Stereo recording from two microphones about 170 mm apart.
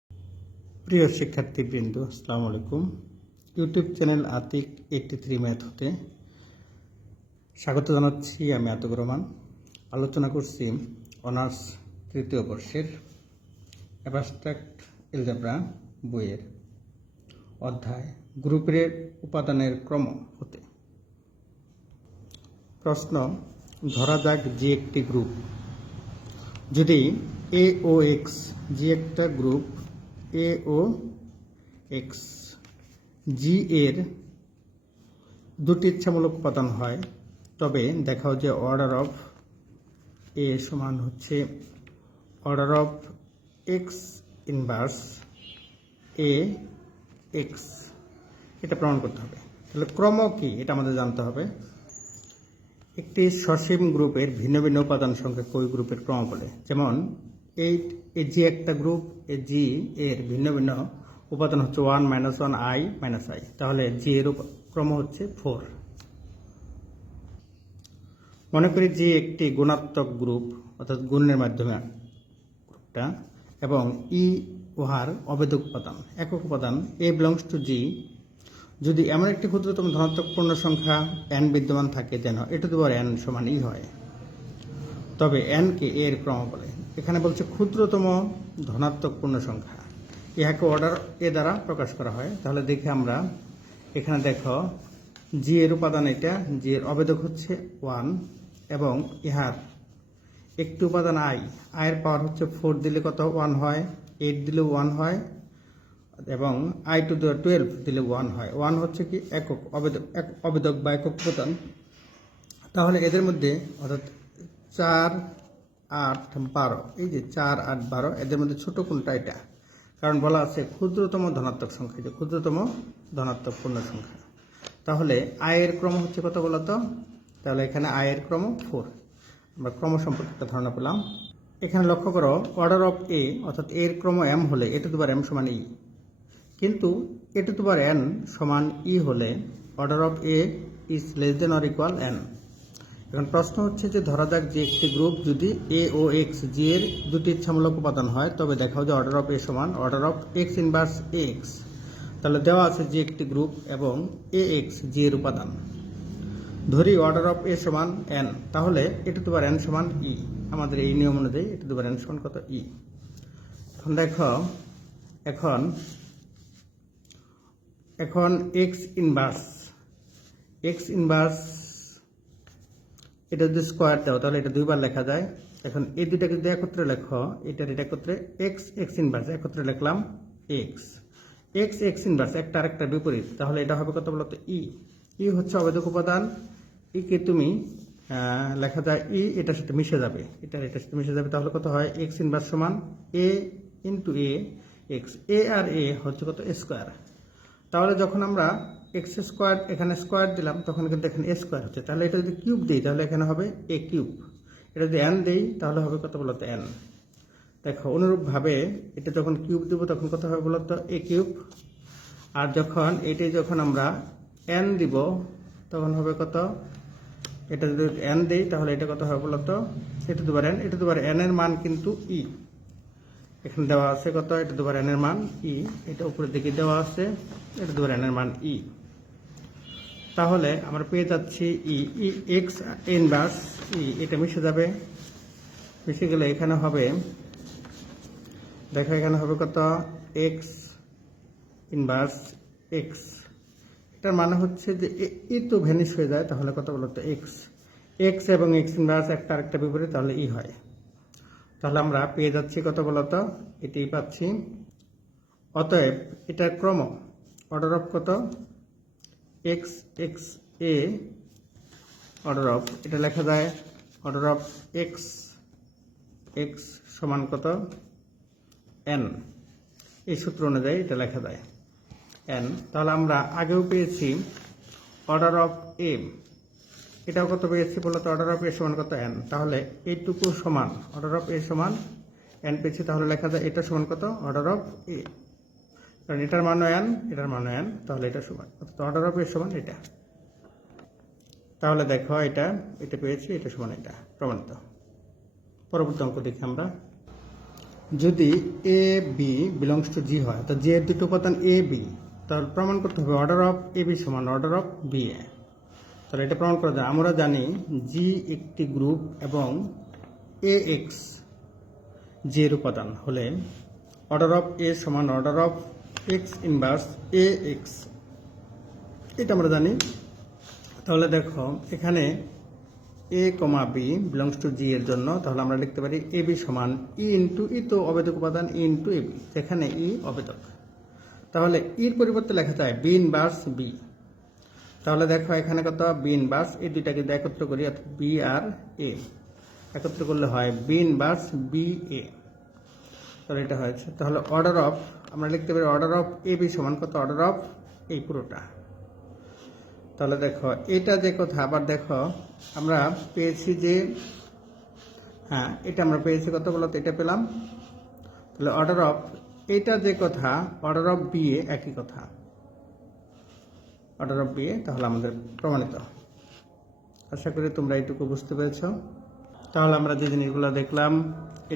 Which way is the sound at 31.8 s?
20° left (ahead or behind).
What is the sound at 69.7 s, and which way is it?
A man's voice, 15° left (ahead or behind).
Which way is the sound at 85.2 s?
25° left (ahead or behind).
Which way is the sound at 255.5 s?
20° left (ahead or behind).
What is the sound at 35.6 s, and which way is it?
Speech, 25° left (ahead or behind).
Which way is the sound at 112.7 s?
20° left (ahead or behind).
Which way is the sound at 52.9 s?
15° left (ahead or behind).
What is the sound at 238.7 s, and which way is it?
A man's voice, 20° left (ahead or behind).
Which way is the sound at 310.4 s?
15° left (ahead or behind).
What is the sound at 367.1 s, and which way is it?
A man's voice, 15° left (ahead or behind).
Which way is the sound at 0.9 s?
20° left (ahead or behind).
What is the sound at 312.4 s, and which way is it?
A man's voice, 15° left (ahead or behind).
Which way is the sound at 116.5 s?
20° left (ahead or behind).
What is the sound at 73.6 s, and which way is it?
A man's voice, 20° left (ahead or behind).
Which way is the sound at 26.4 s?
25° left (ahead or behind).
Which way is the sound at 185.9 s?
15° left (ahead or behind).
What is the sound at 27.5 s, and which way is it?
Speech, 20° left (ahead or behind).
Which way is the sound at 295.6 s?
20° left (ahead or behind).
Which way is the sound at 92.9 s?
15° left (ahead or behind).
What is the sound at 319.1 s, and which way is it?
A man's voice, 15° left (ahead or behind).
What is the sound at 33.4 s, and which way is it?
Speech, 20° left (ahead or behind).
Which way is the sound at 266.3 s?
15° left (ahead or behind).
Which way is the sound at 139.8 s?
15° left (ahead or behind).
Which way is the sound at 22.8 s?
20° left (ahead or behind).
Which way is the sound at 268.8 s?
10° left (ahead or behind).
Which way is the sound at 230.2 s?
10° left (ahead or behind).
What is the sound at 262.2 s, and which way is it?
A man's voice, 15° left (ahead or behind).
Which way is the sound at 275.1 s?
15° left (ahead or behind).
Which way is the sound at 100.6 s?
20° left (ahead or behind).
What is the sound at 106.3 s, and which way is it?
A man's voice, 15° left (ahead or behind).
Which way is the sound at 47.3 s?
15° left (ahead or behind).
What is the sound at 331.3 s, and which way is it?
A man's voice, 15° left (ahead or behind).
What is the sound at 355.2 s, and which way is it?
Speech, 15° left (ahead or behind).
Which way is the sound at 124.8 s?
15° left (ahead or behind).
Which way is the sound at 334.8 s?
15° left (ahead or behind).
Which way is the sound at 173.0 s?
15° left (ahead or behind).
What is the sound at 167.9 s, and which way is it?
Speech, 15° left (ahead or behind).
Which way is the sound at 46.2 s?
20° left (ahead or behind).